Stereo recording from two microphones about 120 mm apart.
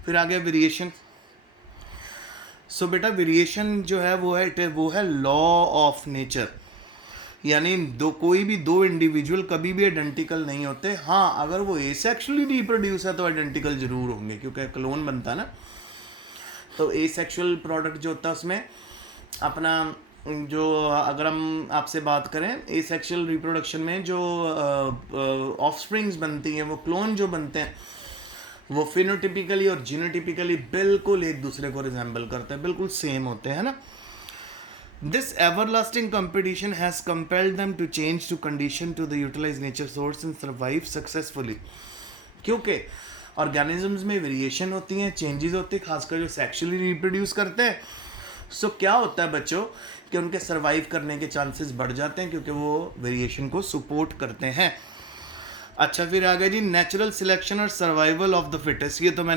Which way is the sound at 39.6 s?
80° right.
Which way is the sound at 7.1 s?
45° right (ahead or behind).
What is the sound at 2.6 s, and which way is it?
Speech, 50° right (ahead or behind).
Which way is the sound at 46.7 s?
40° right (ahead or behind).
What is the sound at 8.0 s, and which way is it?
Speech, 75° right (ahead or behind).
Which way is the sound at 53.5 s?
70° right (ahead or behind).